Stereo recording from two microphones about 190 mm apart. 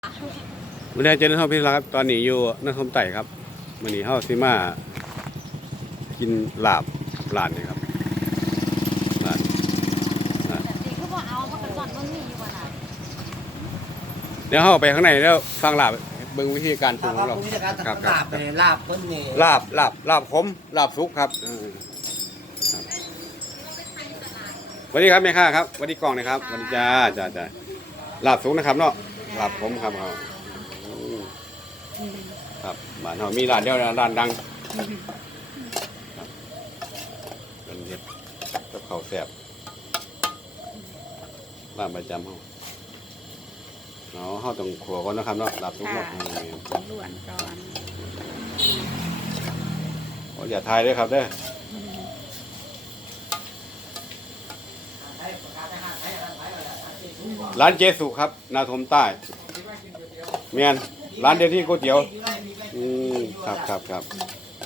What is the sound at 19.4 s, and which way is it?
Speech, 10° left (ahead or behind).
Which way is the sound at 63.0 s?
5° left (ahead or behind).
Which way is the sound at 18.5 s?
60° right (ahead or behind).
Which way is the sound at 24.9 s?
10° left (ahead or behind).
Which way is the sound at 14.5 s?
5° left (ahead or behind).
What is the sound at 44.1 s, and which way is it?
Speech, 5° left (ahead or behind).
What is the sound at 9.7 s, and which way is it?
Vehicle, 30° left (ahead or behind).